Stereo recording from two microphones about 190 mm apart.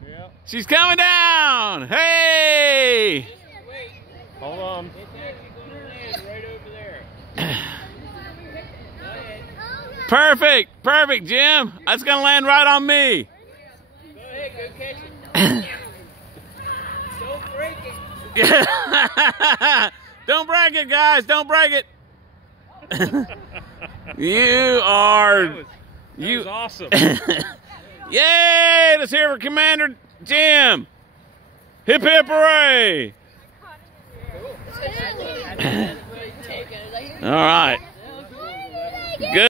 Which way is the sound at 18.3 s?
15° right (ahead or behind).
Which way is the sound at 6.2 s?
40° left (ahead or behind).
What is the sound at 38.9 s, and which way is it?
Baby cry, 30° left (ahead or behind).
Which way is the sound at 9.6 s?
70° left (ahead or behind).